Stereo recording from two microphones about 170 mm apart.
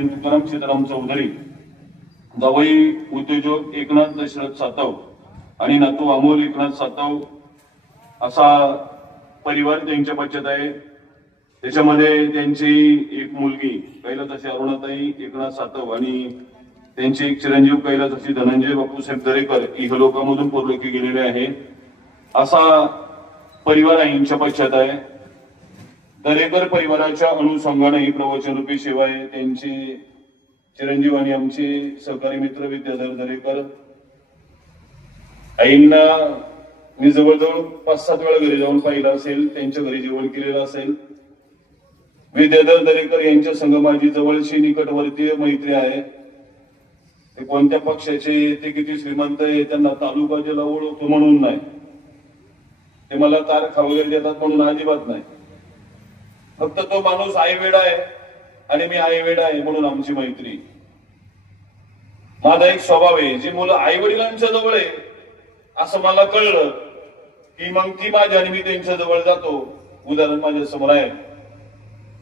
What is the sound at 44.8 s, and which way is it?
A man's voice, 50° right (ahead or behind).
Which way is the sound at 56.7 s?
55° right (ahead or behind).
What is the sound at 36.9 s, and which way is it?
A man's voice, 60° right (ahead or behind).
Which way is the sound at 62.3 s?
55° right (ahead or behind).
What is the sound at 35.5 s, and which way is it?
A man's voice, 65° right (ahead or behind).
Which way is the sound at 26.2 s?
60° right (ahead or behind).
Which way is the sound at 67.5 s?
55° right (ahead or behind).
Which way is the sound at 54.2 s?
55° right (ahead or behind).